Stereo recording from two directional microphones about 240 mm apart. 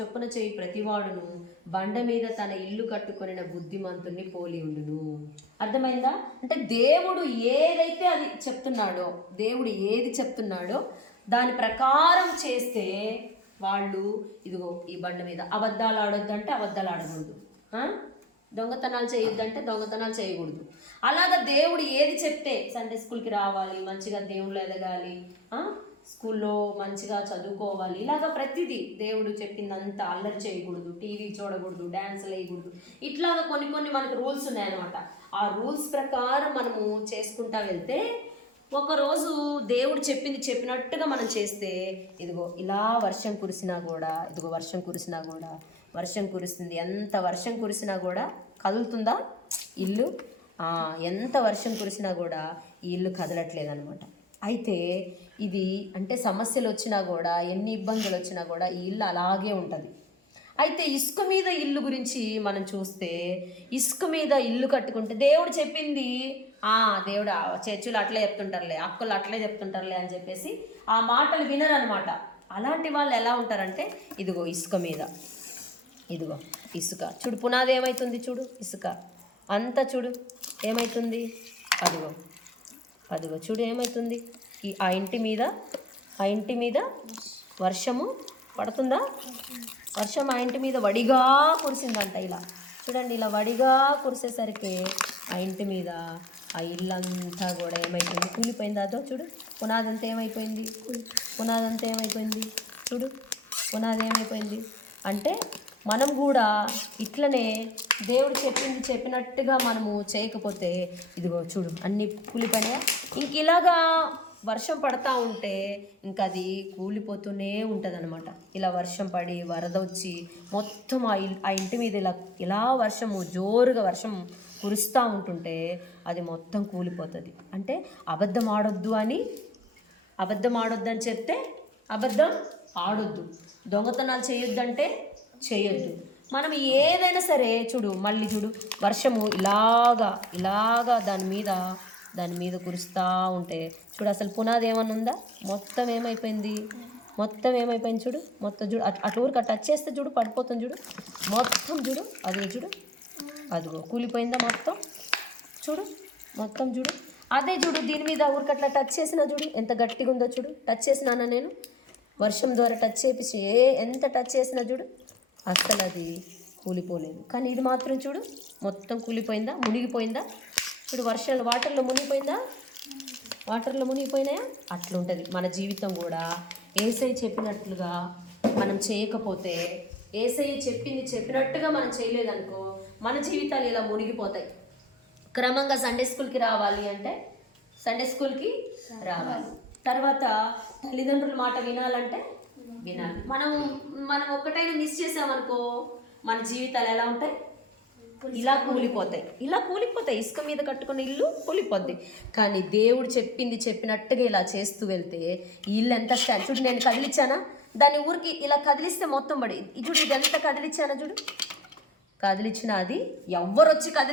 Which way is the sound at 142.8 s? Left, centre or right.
Centre.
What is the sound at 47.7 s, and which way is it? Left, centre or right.
A woman's voice, centre.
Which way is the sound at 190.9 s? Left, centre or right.
Centre.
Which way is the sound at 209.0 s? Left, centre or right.
Centre.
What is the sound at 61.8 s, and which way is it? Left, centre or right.
A woman's voice, centre.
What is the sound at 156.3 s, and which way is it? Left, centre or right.
A woman's voice, centre.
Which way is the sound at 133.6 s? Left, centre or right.
Centre.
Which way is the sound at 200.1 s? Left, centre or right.
Centre.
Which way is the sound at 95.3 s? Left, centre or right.
Centre.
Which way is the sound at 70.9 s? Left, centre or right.
Centre.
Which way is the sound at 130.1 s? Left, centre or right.
Centre.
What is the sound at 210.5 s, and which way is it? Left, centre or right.
A woman's voice, centre.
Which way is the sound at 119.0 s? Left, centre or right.
Centre.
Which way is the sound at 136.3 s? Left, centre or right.
Centre.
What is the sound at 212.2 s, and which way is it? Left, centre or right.
A woman's voice, centre.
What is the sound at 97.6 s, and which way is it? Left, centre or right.
Speech, centre.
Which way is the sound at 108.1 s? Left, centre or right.
Centre.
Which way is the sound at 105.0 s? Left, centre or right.
Centre.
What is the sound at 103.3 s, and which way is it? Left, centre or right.
Cutlery, centre.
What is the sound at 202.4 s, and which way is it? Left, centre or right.
A woman's voice, centre.